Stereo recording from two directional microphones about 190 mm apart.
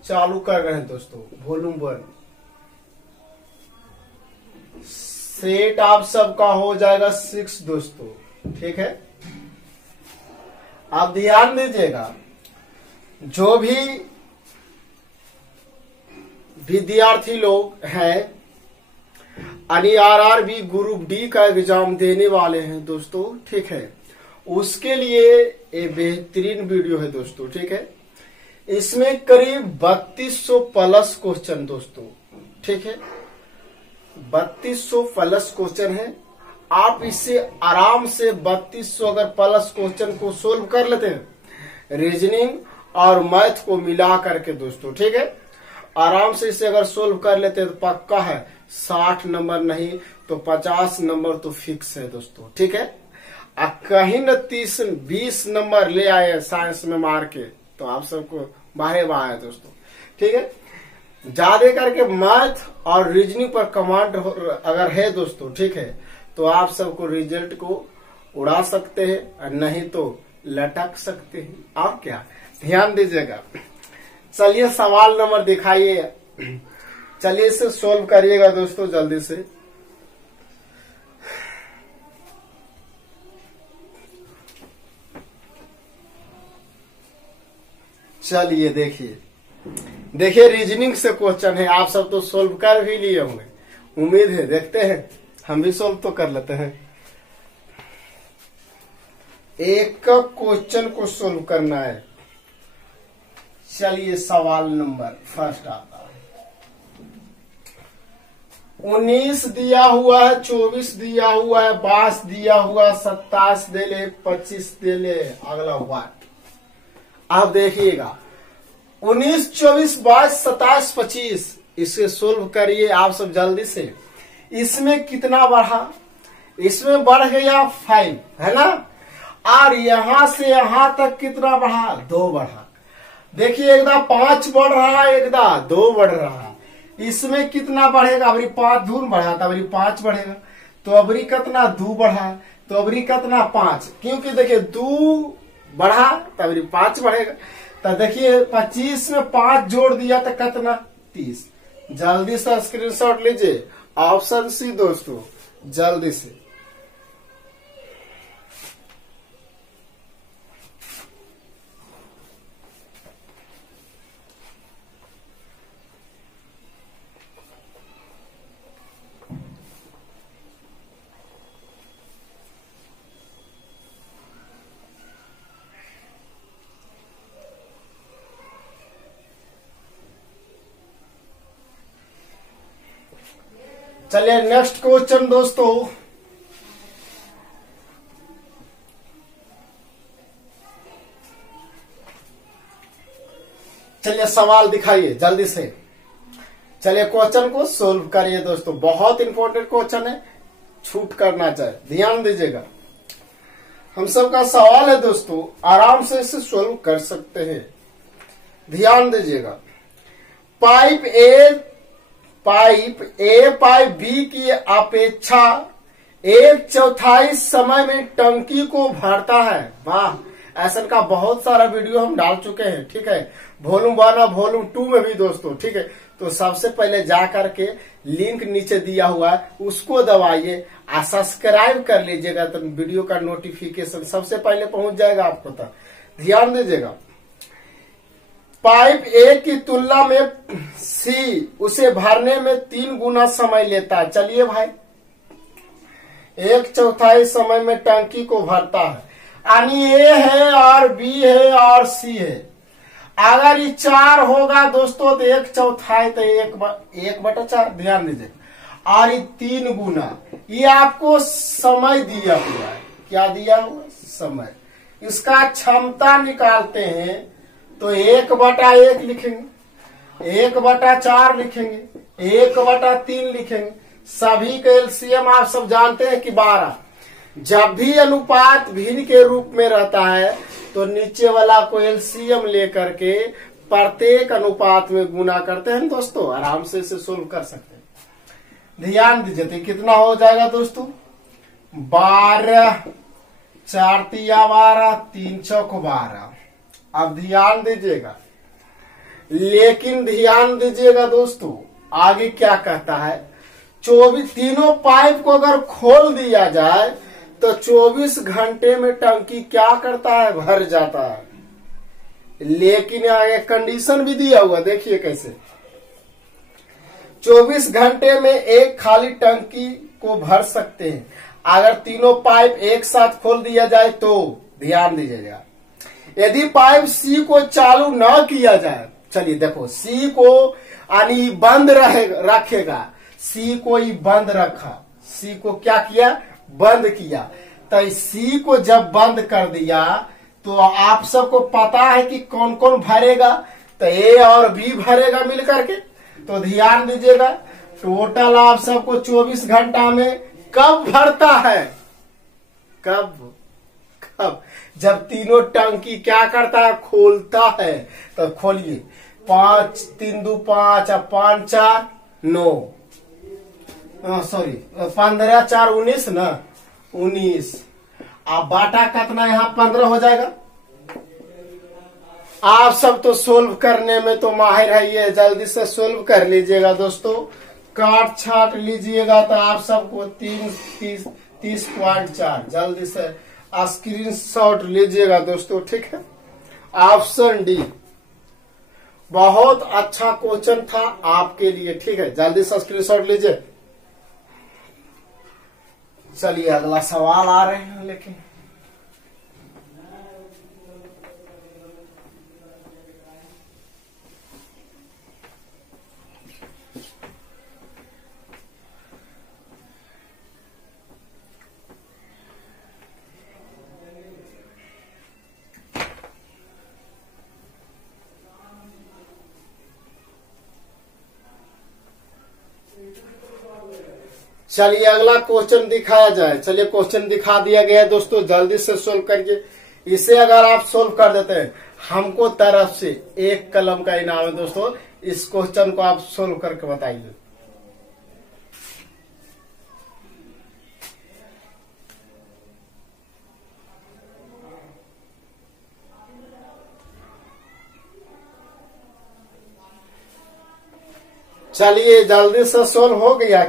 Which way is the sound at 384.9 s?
10° right (ahead or behind).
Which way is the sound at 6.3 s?
Centre (ahead or behind).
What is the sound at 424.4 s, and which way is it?
Speech, 20° right (ahead or behind).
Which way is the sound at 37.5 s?
5° right (ahead or behind).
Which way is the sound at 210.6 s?
15° right (ahead or behind).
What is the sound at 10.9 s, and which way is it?
Speech, 10° right (ahead or behind).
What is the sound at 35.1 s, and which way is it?
A man's voice, 10° right (ahead or behind).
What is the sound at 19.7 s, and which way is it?
A man's voice, 5° right (ahead or behind).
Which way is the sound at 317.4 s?
10° right (ahead or behind).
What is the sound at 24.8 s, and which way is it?
Speech, 5° right (ahead or behind).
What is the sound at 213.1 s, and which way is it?
Speech, 10° right (ahead or behind).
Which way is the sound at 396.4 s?
20° right (ahead or behind).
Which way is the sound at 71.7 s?
10° right (ahead or behind).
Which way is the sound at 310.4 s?
15° right (ahead or behind).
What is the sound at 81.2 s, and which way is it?
Snort, 15° right (ahead or behind).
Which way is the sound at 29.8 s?
5° right (ahead or behind).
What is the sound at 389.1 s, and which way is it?
Speech, 15° right (ahead or behind).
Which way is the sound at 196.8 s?
15° right (ahead or behind).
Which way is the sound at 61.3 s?
10° right (ahead or behind).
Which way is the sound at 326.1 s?
15° right (ahead or behind).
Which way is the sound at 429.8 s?
15° right (ahead or behind).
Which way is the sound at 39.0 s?
Centre (ahead or behind).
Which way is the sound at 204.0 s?
20° right (ahead or behind).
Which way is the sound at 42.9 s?
10° right (ahead or behind).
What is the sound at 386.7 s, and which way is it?
Speech, 20° right (ahead or behind).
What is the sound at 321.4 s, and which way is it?
Speech, 10° right (ahead or behind).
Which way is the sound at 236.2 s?
15° right (ahead or behind).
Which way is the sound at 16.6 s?
5° right (ahead or behind).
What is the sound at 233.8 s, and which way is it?
A man's voice, 10° right (ahead or behind).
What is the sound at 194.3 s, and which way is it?
A man's voice, 20° right (ahead or behind).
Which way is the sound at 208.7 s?
15° right (ahead or behind).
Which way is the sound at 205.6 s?
15° right (ahead or behind).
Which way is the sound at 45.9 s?
5° right (ahead or behind).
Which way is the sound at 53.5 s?
5° right (ahead or behind).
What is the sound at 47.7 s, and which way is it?
Speech, 5° right (ahead or behind).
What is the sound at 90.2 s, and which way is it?
A man's voice, 5° right (ahead or behind).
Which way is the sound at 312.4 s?
15° right (ahead or behind).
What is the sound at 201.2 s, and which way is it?
Speech, 15° right (ahead or behind).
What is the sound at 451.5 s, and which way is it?
Speech, 25° right (ahead or behind).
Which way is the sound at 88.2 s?
15° right (ahead or behind).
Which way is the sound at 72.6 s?
5° right (ahead or behind).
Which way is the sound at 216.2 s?
10° right (ahead or behind).